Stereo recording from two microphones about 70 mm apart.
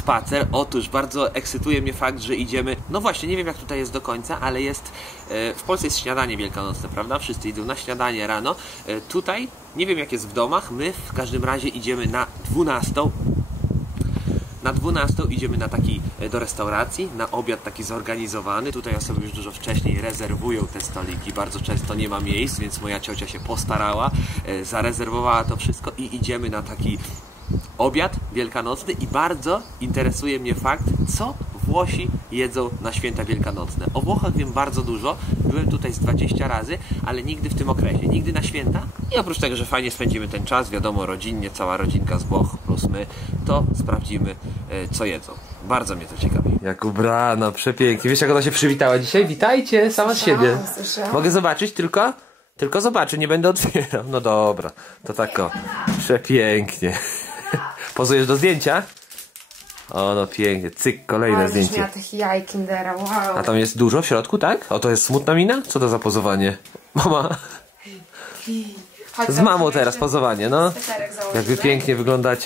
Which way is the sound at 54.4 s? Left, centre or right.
Centre.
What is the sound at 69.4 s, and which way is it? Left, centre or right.
Speech, left.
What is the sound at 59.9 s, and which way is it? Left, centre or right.
Speech, left.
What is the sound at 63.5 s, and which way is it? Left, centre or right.
Speech, centre.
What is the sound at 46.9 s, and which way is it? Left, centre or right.
Speech, left.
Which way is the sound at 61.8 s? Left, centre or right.
Right.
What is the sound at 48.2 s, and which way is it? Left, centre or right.
Speech, centre.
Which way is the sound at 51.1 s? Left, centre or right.
Left.